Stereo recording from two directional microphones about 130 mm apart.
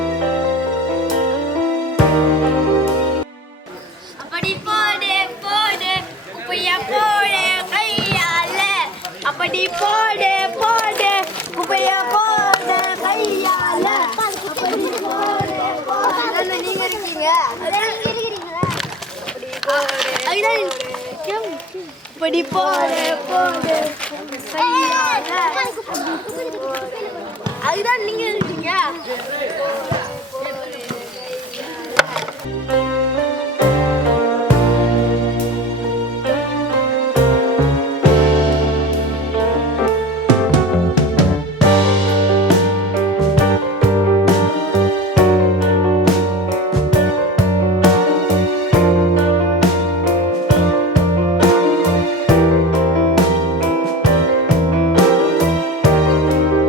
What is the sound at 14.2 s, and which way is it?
Chatter, 30° left (ahead or behind).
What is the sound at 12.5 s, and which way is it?
Children playing, 35° left (ahead or behind).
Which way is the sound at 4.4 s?
Centre (ahead or behind).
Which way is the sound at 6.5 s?
Centre (ahead or behind).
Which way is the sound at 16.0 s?
20° left (ahead or behind).